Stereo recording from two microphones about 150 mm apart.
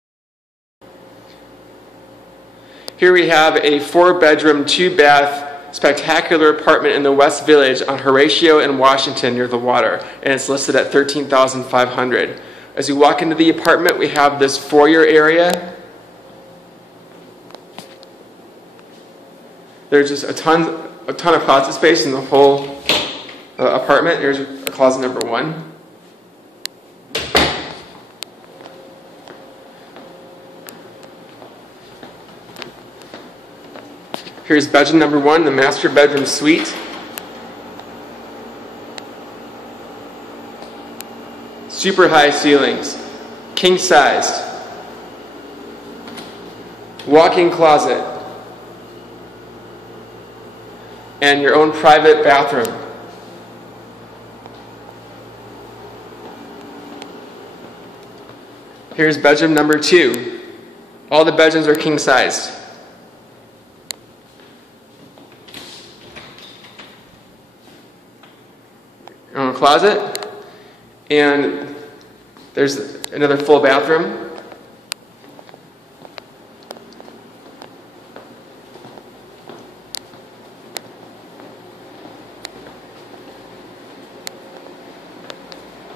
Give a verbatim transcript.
Here we have a four-bedroom, two-bath, spectacular apartment in the West Village on Horatio and Washington near the water, and it's listed at thirteen thousand five hundred dollars. As we walk into the apartment, we have this foyer area. There's just a ton, a ton of closet space in the whole uh, apartment. Here's a closet number one. Here's bedroom number one, the master bedroom suite. Super high ceilings, king sized, walk-in closet, and your own private bathroom. Here's bedroom number two. All the bedrooms are king sized. Your own closet, and there's another full bathroom.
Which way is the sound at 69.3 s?
Centre (ahead or behind).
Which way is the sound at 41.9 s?
5° right (ahead or behind).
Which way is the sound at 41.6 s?
5° right (ahead or behind).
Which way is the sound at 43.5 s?
5° right (ahead or behind).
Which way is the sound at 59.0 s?
5° left (ahead or behind).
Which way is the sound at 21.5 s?
5° right (ahead or behind).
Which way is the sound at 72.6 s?
Centre (ahead or behind).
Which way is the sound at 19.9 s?
5° right (ahead or behind).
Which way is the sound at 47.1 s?
5° right (ahead or behind).